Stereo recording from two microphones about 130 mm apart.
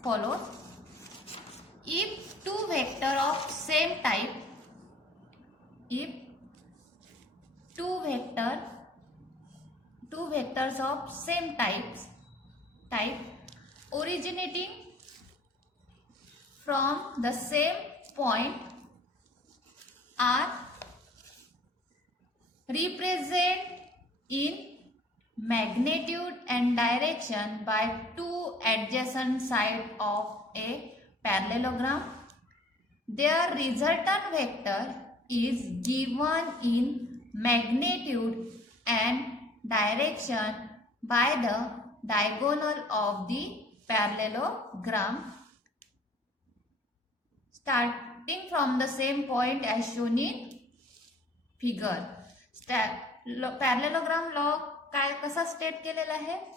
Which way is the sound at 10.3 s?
15° left (ahead or behind).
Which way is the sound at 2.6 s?
5° left (ahead or behind).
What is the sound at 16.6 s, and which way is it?
A woman's voice, 15° left (ahead or behind).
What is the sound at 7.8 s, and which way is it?
A woman's voice, 10° left (ahead or behind).